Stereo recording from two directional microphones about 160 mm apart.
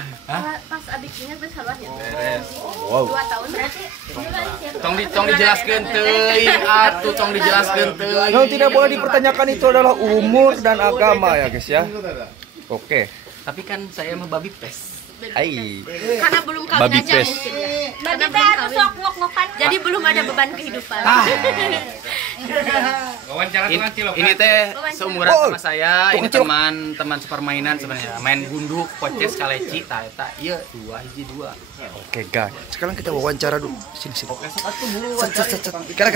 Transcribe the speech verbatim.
Pas adik ingat terus halus ya. Wow. dua tahun berarti. Tong di tong dijelaskeun teuing atuh tong dijelaskeun teuing. Yang tidak boleh dipertanyakan itu adalah umur dan agama ya guys ya. Oke. Tapi kan saya mah babi pes. Ai. Karena belum kawin babi aja pes. Mungkin ya. Babi teh harus ngok-ngokan. Jadi belum ada beban kehidupan. Ah. Wawancara dengan Cilok. Ini teh seumuran sama saya, ini teman-teman sepermainan sebenarnya. Main gunduk, poces, kaleci, ta eta. Ieu dua hiji dua. Oke, guys. Sekarang kita wawancara dulu. Sini sini. Oke, satu buru wawancara.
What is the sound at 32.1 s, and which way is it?
Speech, 15° right (ahead or behind).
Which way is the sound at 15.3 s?
25° right (ahead or behind).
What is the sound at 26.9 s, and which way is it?
Speech, 10° left (ahead or behind).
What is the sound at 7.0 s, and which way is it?
A man's voice, 20° right (ahead or behind).